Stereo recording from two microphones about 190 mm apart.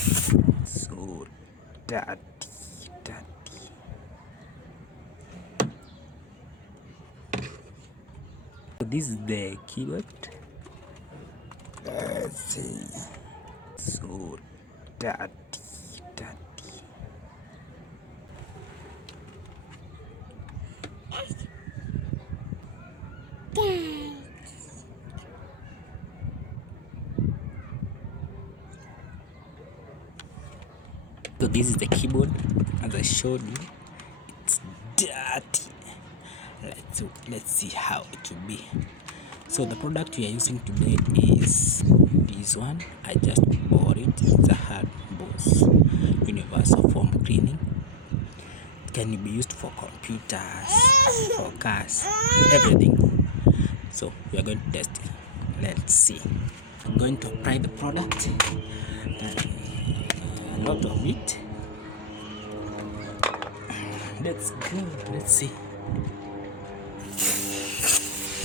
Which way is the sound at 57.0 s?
60° left (ahead or behind).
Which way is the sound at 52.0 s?
55° right (ahead or behind).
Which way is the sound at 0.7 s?
10° left (ahead or behind).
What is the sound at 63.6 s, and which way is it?
Music, 40° left (ahead or behind).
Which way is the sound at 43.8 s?
35° left (ahead or behind).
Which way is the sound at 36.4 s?
35° left (ahead or behind).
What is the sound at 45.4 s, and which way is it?
Speech, 35° left (ahead or behind).